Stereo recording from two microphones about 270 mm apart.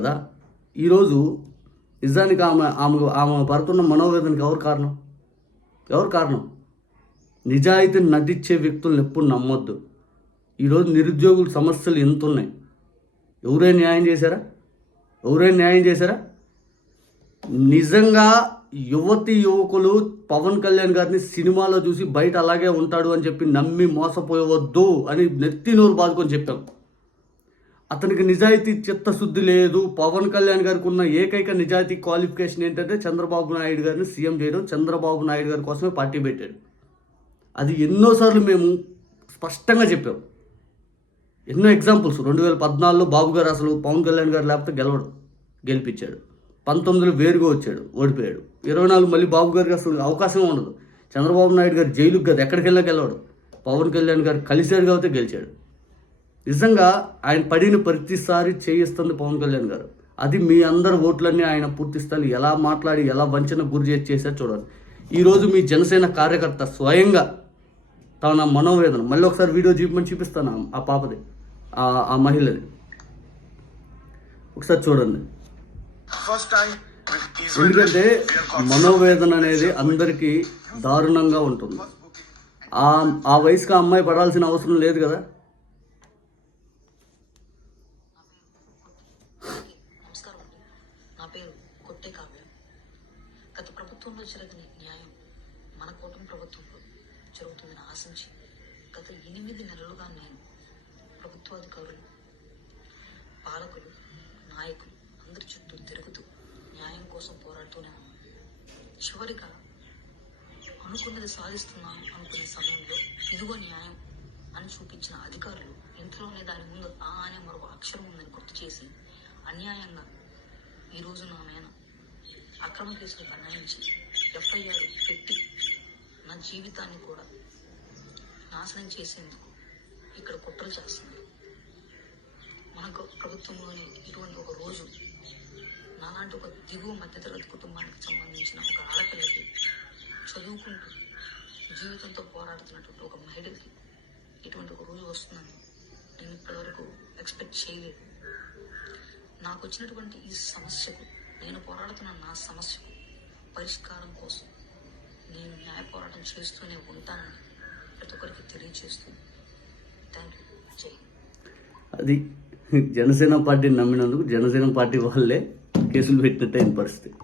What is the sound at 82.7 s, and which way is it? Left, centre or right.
A man's voice, centre.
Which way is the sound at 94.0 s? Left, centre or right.
Left.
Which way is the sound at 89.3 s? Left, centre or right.
Centre.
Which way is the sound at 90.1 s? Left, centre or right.
Left.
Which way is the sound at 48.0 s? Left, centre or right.
Centre.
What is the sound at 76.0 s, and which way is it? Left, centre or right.
A man's voice, centre.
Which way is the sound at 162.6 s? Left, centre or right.
Centre.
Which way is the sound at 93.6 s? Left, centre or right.
Left.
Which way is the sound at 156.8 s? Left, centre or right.
Centre.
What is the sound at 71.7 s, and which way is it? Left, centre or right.
A man's voice, centre.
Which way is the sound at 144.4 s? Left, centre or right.
Left.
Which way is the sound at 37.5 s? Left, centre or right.
Centre.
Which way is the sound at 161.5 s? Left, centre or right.
Centre.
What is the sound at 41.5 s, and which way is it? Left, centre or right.
Speech, centre.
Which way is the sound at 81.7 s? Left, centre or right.
Centre.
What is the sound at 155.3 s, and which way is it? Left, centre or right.
A man's voice, left.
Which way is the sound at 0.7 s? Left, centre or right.
Centre.